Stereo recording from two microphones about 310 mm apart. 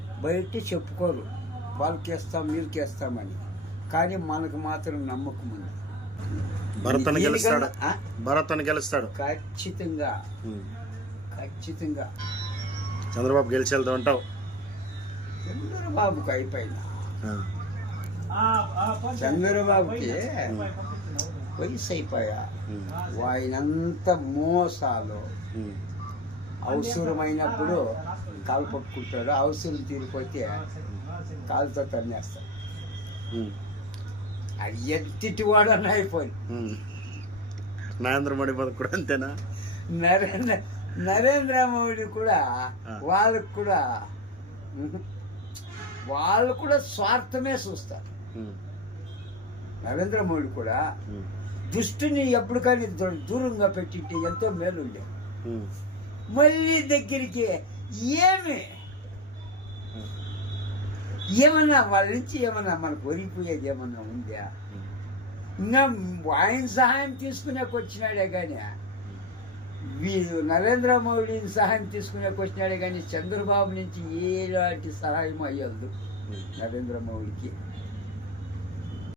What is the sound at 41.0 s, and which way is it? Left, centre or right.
Speech, centre.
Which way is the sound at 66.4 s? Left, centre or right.
Centre.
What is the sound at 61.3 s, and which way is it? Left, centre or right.
Speech, centre.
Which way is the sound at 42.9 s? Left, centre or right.
Centre.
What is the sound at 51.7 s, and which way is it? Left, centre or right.
Speech, centre.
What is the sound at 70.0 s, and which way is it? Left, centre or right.
Speech, centre.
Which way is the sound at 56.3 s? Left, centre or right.
Centre.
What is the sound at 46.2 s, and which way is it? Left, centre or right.
Speech, centre.